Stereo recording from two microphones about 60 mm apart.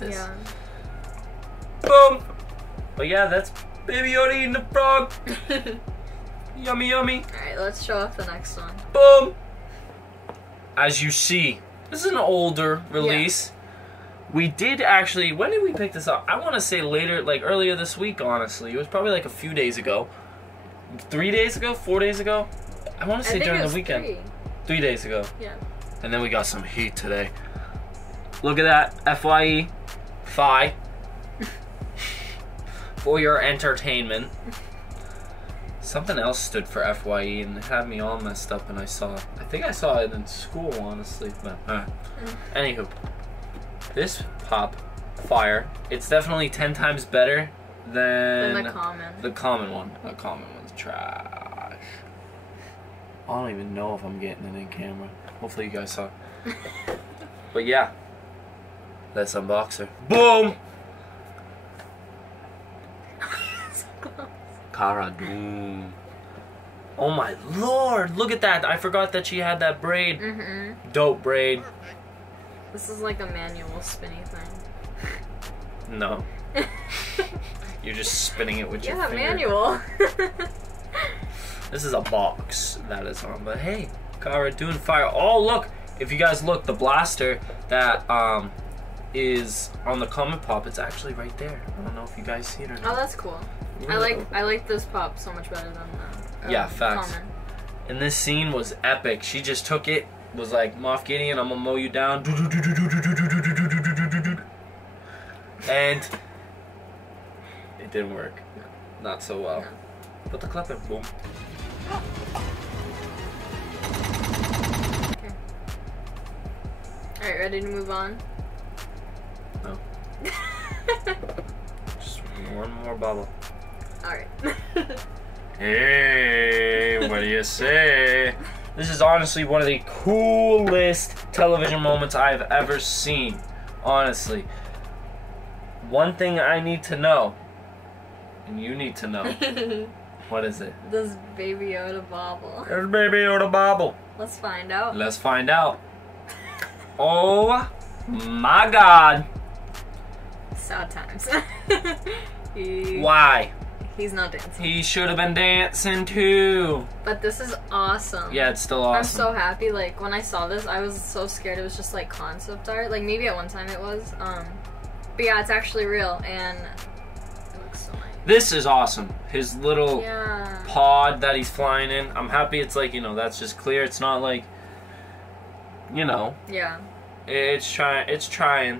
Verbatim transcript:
Yeah. Boom! But yeah, that's Baby Yoda eating the frog. Yummy, yummy. Alright, let's show off the next one. Boom! As you see, this is an older release. Yeah. We did actually, when did we pick this up? I want to say later, like earlier this week, honestly. It was probably like a few days ago. Three days ago? Four days ago? I want to say during the weekend. Three. three days ago. Yeah. And then we got some heat today. Look at that. F Y E. Fi. For your entertainment. Something else stood for F Y E and it had me all messed up and I saw it. I think I saw it in school, honestly. But, uh. Anywho. This pop, fire, it's definitely ten times better than, than the common. The common one. The common one's trash. I don't even know if I'm getting it in camera. Hopefully you guys saw. But yeah, let's unbox her. Boom! Cara Dune. Oh my lord! Look at that! I forgot that she had that braid. Mm-hmm. Dope braid. This is like a manual spinny thing. No. You're just spinning it with yeah, your finger. Yeah, manual. This is a box that is on. But hey, Cara Dune fire. Oh, look. If you guys look, the blaster that um is on the common pop, it's actually right there. I don't know if you guys see it or not. Oh, that's cool. Really I like cool. I like this pop so much better than the uh, yeah, facts. Common. And this scene was epic. She just took it. Was like, Moff Gideon, I'm gonna mow you down. And it didn't work. Not so well. Put the clip in. Boom. Okay. Alright, ready to move on? No. Just one more bubble. Alright. Hey, what do you say? This is honestly one of the coolest television moments I've ever seen. Honestly. One thing I need to know, and you need to know. What is it? Does Baby Yoda bobble? There's Baby Yoda bobble. Let's find out. Let's find out. Oh my god. Sad times. he... Why? He's not dancing. He should have been dancing too. But this is awesome. Yeah, it's still awesome. I'm so happy. Like, when I saw this, I was so scared it was just like concept art. Like, maybe at one time it was. Um, but yeah, it's actually real and it looks so nice. This is awesome. His little yeah. pod that he's flying in. I'm happy it's like, you know, that's just clear. It's not like, you know. Yeah. It's trying. It's trying.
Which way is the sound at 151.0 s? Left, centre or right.
Centre.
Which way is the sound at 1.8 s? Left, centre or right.
Centre.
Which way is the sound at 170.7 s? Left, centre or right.
Centre.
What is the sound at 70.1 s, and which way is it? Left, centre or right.
Speech, right.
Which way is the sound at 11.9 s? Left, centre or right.
Centre.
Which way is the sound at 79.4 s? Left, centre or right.
Right.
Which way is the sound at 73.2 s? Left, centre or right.
Right.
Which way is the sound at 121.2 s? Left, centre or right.
Centre.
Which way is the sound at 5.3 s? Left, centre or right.
Centre.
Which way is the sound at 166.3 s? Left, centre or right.
Centre.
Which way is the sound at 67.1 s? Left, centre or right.
Centre.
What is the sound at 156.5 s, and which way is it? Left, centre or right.
Speech, centre.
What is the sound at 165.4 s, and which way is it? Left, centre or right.
A woman's voice, centre.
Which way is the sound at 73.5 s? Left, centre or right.
Centre.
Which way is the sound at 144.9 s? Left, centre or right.
Centre.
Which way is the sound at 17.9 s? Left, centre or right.
Left.